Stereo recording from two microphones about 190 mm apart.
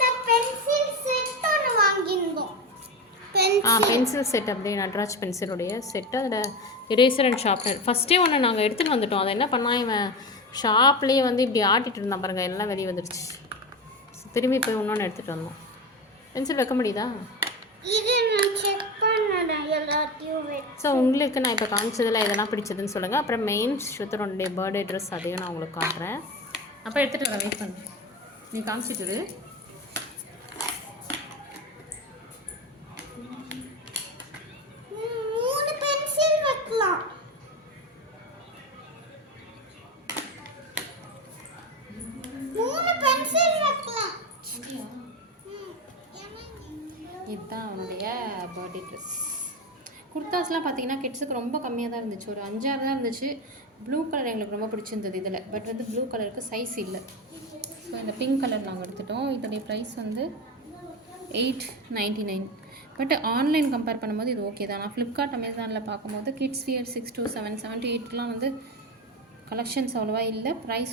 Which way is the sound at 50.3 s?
45° right (ahead or behind).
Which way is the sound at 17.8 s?
65° right (ahead or behind).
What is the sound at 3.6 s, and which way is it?
A woman's voice, 15° left (ahead or behind).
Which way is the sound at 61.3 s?
65° right (ahead or behind).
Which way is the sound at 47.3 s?
50° right (ahead or behind).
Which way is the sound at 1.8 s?
55° right (ahead or behind).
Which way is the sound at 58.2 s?
65° right (ahead or behind).